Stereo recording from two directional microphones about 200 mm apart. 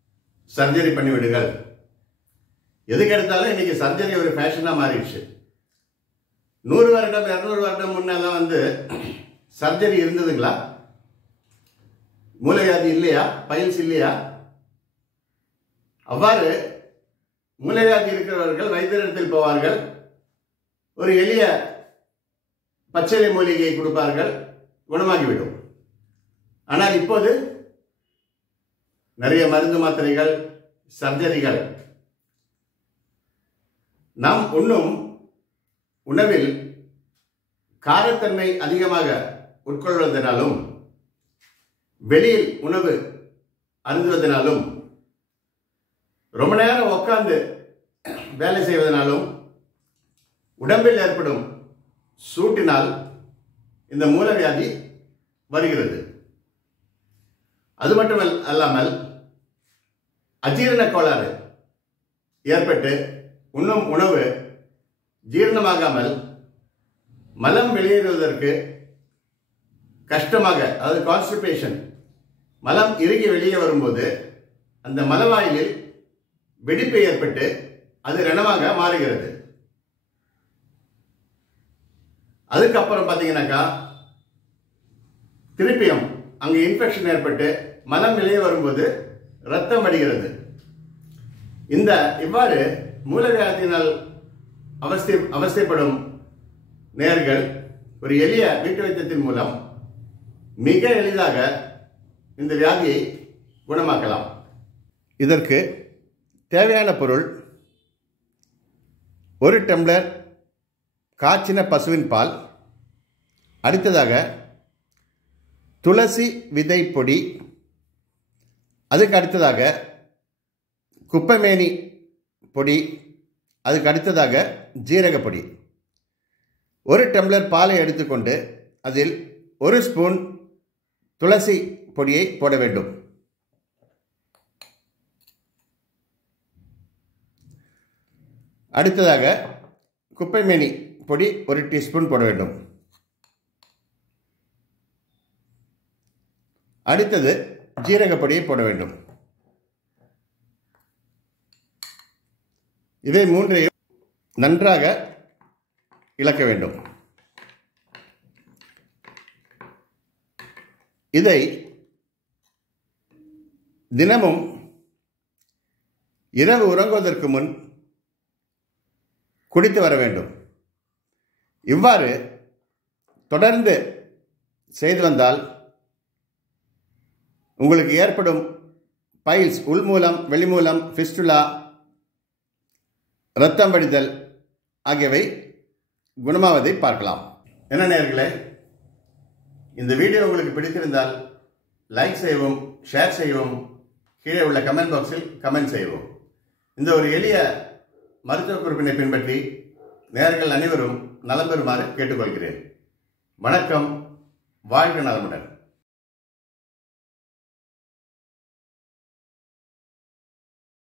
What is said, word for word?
Surgery பண்ணிவிடுங்கள். எதுக்கு எடுத்தாலும் இன்னைக்கு சர்ஜரி ஒரு ஃபேஷனாக மாறிடுச்சு. நூறு வருடம் இருநூறு வருடம் முன்னெல்லாம் வந்து சர்ஜரி இருந்ததுங்களா? மூளைவியாதி இல்லையா? பைல்ஸ் இல்லையா? அவ்வாறு மூளைவியாதி இருக்கிறவர்கள் வைத்தியரிடத்தில் போவார்கள். ஒரு எளிய பச்சிலை மூலிகையை கொடுப்பார்கள், குணமாகிவிடும். ஆனால் இப்போது நிறைய மருந்து மாத்திரைகள், சர்ஜரிகள். நாம் உண்ணும் உணவில் காரத்தன்மை அதிகமாக உட்கொள்வதனாலும் வெளியில் உணவு அருந்துவதனாலும் ரொம்ப நேரம் உட்கார்ந்து வேலை செய்வதனாலும் உடம்பில் ஏற்படும் சூட்டினால் இந்த மூலவியாதி வருகிறது. அது மட்டும் அல்லாமல் அஜீரண கோளாறு ஏற்பட்டு உண்ணும் உணவு ஜீரணமாகாமல் மலம் வெளியேறுவதற்கு கஷ்டமாக, அதாவது கான்ஸ்டிபேஷன், மலம் இறுகி வெளியே வரும்போது அந்த மலவாயிலில் வெடிப்பு ஏற்பட்டு அது ரணமாக மாறுகிறது. அதுக்கப்புறம் பார்த்தீங்கன்னாக்கா திருப்பியும் அங்கே இன்ஃபெக்ஷன் ஏற்பட்டு மலம் வெளியே வரும்போது ரத்தம் வடிகிறது. இந்த இவ்வாறு மூலவியாதியினால் அவஸ்தை அவஸ்தைப்படும் நேயர்கள் ஒரு எளிய வீட்டு வைத்தியத்தின் மூலம் மிக எளிதாக இந்த வியாதியை குணமாக்கலாம். இதற்கு தேவையான பொருள்: ஒரு டம்ளர் காய்ச்சின பசுவின் பால், அடுத்ததாக துளசி விதை பொடி, அதுக்கு அடுத்ததாக குப்பைமேனி பொடி, அதுக்கு அடுத்ததாக ஜீரகப்பொடி. ஒரு டம்ளர் பாலை எடுத்துக்கொண்டு அதில் ஒரு ஸ்பூன் துளசி பொடியை போட வேண்டும். அடுத்ததாக குப்பைமேனி பொடி ஒரு டீஸ்பூன் போட வேண்டும். அடுத்தது ஜீரகப்பொடியை போட வேண்டும். இவை மூன்றையும் நன்றாக இளக்க வேண்டும். இதை தினமும் இரவு உறங்குவதற்கு முன் குடித்து வர வேண்டும். இவ்வாறு தொடர்ந்து செய்து வந்தால் உங்களுக்கு ஏற்படும் பைல்ஸ், உள்மூலம், வெளிமூலம், ஃபிஸ்டுலா, இரத்தம் வடிதல் ஆகியவை குணமாவதை பார்க்கலாம். என்ன நேயர்களே, இந்த வீடியோ உங்களுக்கு பிடித்திருந்தால் லைக் செய்யவும், ஷேர் செய்யவும், கீழே உள்ள கமெண்ட் பாக்ஸில் கமெண்ட் செய்யவும். இந்த ஒரு எளிய மருத்துவ குறிப்பினை பின்பற்றி நேயர்கள் அனைவரும் நலம் பெறுமாறு கேட்டுக்கொள்கிறேன். வணக்கம். வாழ்க நலமுடன்.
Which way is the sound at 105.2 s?
15° right (ahead or behind).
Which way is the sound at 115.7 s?
20° right (ahead or behind).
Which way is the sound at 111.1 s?
15° right (ahead or behind).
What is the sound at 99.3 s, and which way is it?
A man's voice, centre (ahead or behind).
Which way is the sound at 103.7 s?
Centre (ahead or behind).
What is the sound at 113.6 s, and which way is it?
A man's voice, 20° right (ahead or behind).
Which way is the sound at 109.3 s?
15° right (ahead or behind).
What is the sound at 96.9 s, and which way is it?
A man's voice, centre (ahead or behind).